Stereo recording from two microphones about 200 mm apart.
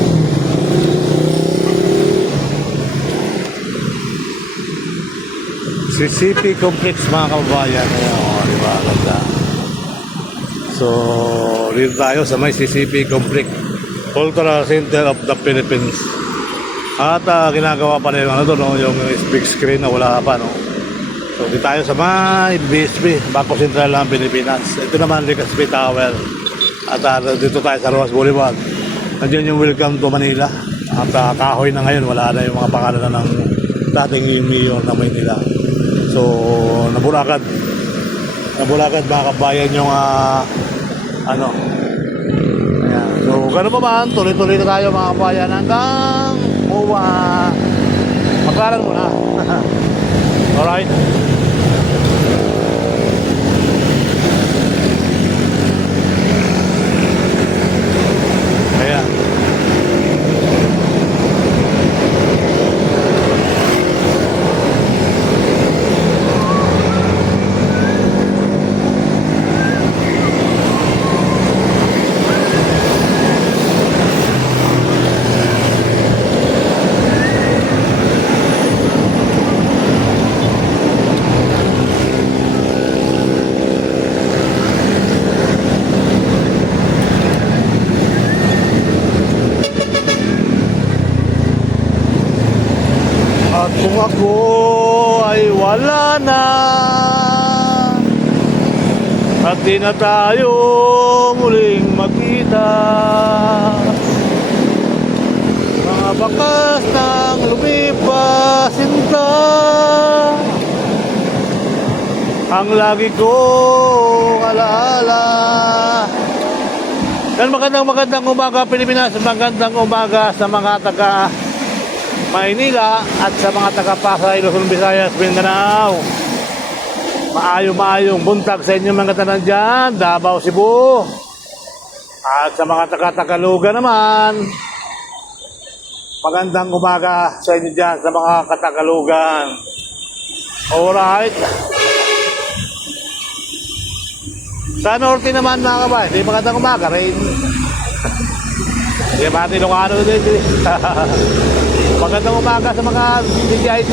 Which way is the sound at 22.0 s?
5° right (ahead or behind).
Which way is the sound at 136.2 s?
15° left (ahead or behind).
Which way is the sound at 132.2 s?
10° left (ahead or behind).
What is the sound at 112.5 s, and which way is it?
Speech, 10° left (ahead or behind).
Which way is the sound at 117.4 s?
10° left (ahead or behind).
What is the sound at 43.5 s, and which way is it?
Speech, 10° right (ahead or behind).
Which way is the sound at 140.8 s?
5° left (ahead or behind).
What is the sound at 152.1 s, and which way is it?
A man's voice, 10° left (ahead or behind).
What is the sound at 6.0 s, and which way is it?
Speech, 15° left (ahead or behind).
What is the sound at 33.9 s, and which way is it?
A man's voice, 20° left (ahead or behind).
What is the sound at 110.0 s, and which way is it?
Train, 10° left (ahead or behind).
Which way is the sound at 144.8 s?
5° left (ahead or behind).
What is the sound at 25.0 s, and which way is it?
Speech, 10° left (ahead or behind).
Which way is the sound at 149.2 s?
5° left (ahead or behind).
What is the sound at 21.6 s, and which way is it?
Speech, 5° right (ahead or behind).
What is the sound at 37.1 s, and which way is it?
Speech, 10° left (ahead or behind).